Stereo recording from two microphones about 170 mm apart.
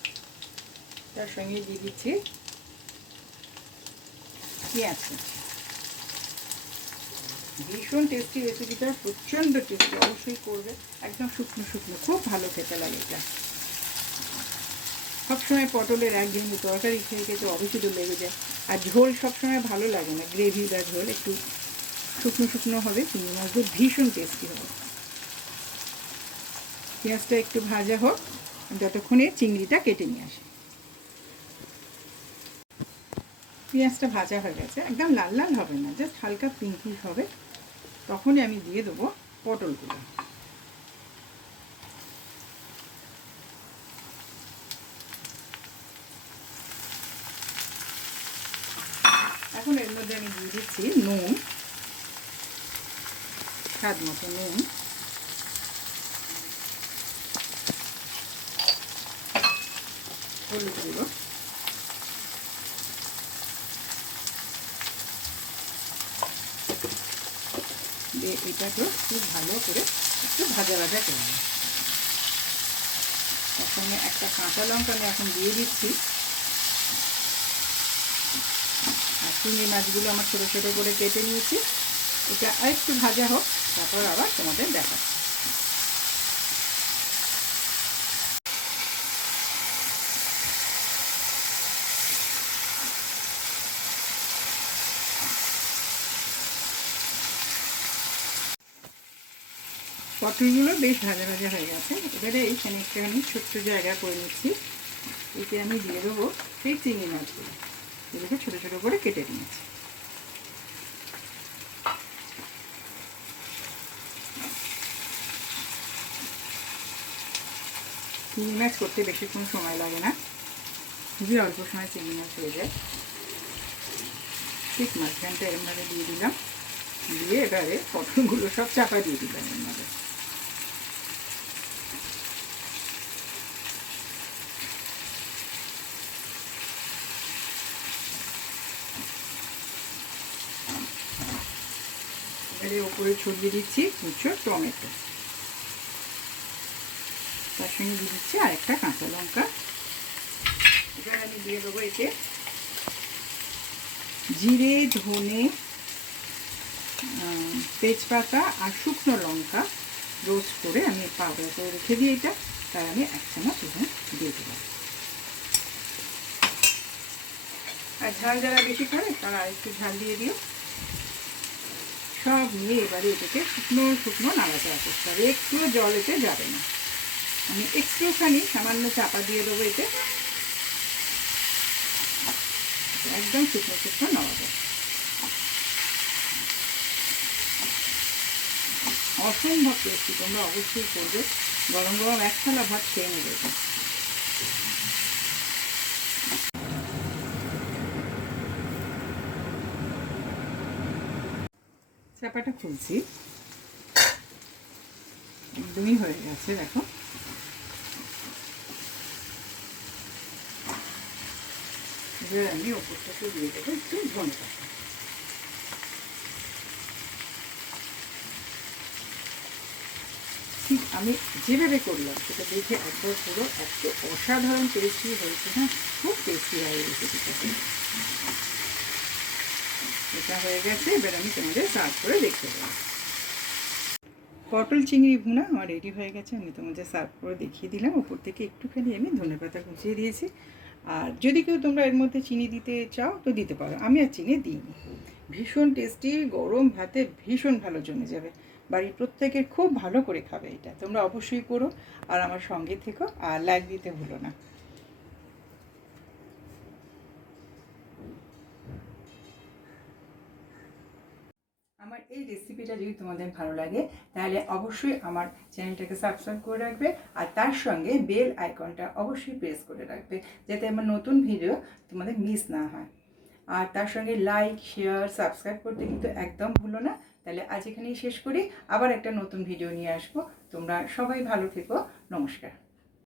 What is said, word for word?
তার সঙ্গে দিয়ে দিচ্ছি পেঁয়াজ কুচি। ভীষণ টেস্টি রেসিপিটা, প্রচণ্ড টেস্টি, অবশ্যই করবে। একদম শুকনো শুকনো, খুব ভালো খেতে লাগে এটা। সবসময় পটলের একদিন তরকারি খেয়ে খেতে অবশ্যই লেগে যায়, আর ঝোল সবসময় ভালো লাগে না, গ্রেভি বা ঝোল একটু শুকনো শুকনো হবে, চিংড়ি মাছগুলো ভীষণ টেস্টি হবে। পেঁয়াজটা একটু ভাজা হোক, যতক্ষণে চিংড়িটা কেটে নিয়ে আসে। পেঁয়াজটা ভাজা হয়ে গেছে, একদম লাল লাল হবে না, জাস্ট হালকা পিঙ্কিশ হবে, তখনই আমি দিয়ে দেবো পটলগুলো। এখন এর মধ্যে আমি দিয়ে দিচ্ছি নুন, স্বাদ মতো নুন, হলুদ গুঁড়ো, দিয়ে এটাকে খুব ভালো করে একটু ভাজা ভাজা করে নিই। তার সঙ্গে একটা কাঁচা লঙ্কা আমি এখন দিয়ে দিচ্ছি, আর চিংড়ি মাছগুলো আমার ছোটো ছোটো করে কেটে নিয়েছি। এটা আর একটু ভাজা হোক, তারপর আবার তোমাদের দেখাচ্ছি। পটলগুলো বেশ ভাজা ভাজা হয়ে গেছে। এবারে এইখানে একটা আমি ছোট্ট জায়গা করে নিচ্ছি, এতে আমি দিয়ে দেবো সেই চিংড়ি মাছগুলো, এগুলোকে ছোটো ছোটো করে কেটে নিয়েছি। চিংড়ি মাছ করতে বেশিক্ষণ সময় লাগে না, খুবই অল্প সময় চিংড়ি মাছ হয়ে যায়। ঠিক মাঝখানটা এরমভাবে দিয়ে দিলাম, দিয়ে এবারে পটলগুলো সব চাপা দিয়ে দিলাম এর মধ্যে। এবারে ওপরে ছড়িয়ে দিচ্ছি কুচো টমেটো, তার সঙ্গে দিয়ে দিচ্ছি আর একটা কাঁচা লঙ্কা। এবার আমি দিয়ে দেবো এতে জিরে, ধনে, তেজপাতা আর শুকনো লঙ্কা রোস্ট করে আমি পাউডার করে রেখে দিই, এটা তাই আমি এক চামচ এখানে দিয়ে দেবো। আর ঝাল যারা বেশি করে তারা একটু ঝাল দিয়ে দিও। সব নিয়ে এবারে এটাকে শুকনো শুকনো নাড়াচাড়া করতে হবে, একটুও জল এতে যাবে না। আমি একটুখানি সামান্য চাপা দিয়ে দেবো এতে, একদম শুকনো শুকনো নাড়াবো। অসম্ভব টেস্টি, তোমরা অবশ্যই করবে, গরম গরম এক থালা ভাত খেয়ে নেবে। চাপাটা খুলছি, একদমই হয়ে গেছে, দেখো। এবার আমি ওপরটাকে দিয়ে দেবো একটু ধনে পাতা। ঠিক আমি যেভাবে করলাম সেটা দেখে একবার পুরো এত অসাধারণ টেস্টি হয়েছে, হ্যাঁ খুব টেস্টি হয় এই রেসিপিটা। এটা হয়ে গেছে, এবার আমি তোমাদের সার্ভ করে দেখতে পাবো। পটল চিংড়ি ভুনা আমার রেডি হয়ে গেছে, আমি তোমাদের সার্ভ করে দেখিয়ে দিলাম। ওপর থেকে একটুখানি আমি ধনেপাতা কুচিয়ে দিয়েছি, আর যদি কেউ তোমরা এর মধ্যে চিনি দিতে চাও তো দিতে পারো, আমি আর চিনি দিইনি। ভীষণ টেস্টি, গরম ভাতে ভীষণ ভালো জমে যাবে, বাড়ির প্রত্যেকে খুব ভালো করে খাবে এটা। তোমরা অবশ্যই করো, আর আমার সঙ্গে থেকো, আর লাইক দিতে ভুলো না। আমার এই রেসিপিটা যদি তোমাদের ভালো লাগে তাহলে অবশ্যই আমার চ্যানেলটাকে সাবস্ক্রাইব করে রাখবে, আর তার সঙ্গে বেল আইকনটা অবশ্যই প্রেস করে রাখবে, যাতে আমার নতুন ভিডিও তোমাদের মিস না হয়। আর তার সঙ্গে লাইক, শেয়ার, সাবস্ক্রাইব করতে কিন্তু একদম ভুলো না। তাহলে আজ এখানেই শেষ করি, আবার একটা নতুন ভিডিও নিয়ে আসবো। তোমরা সবাই ভালো থেকো, নমস্কার।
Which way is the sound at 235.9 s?
45° right (ahead or behind).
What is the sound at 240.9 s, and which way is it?
Speech, 50° right (ahead or behind).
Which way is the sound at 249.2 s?
50° right (ahead or behind).